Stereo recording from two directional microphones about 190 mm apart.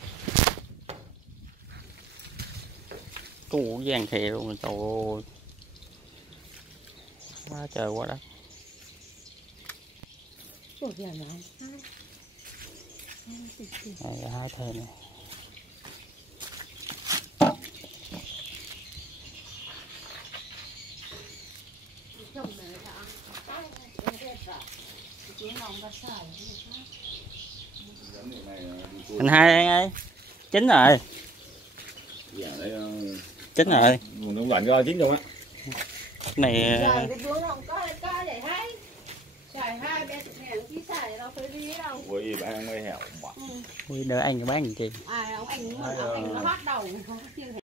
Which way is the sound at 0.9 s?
35° right (ahead or behind).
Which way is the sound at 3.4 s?
5° right (ahead or behind).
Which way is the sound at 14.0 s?
15° left (ahead or behind).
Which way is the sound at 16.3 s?
20° right (ahead or behind).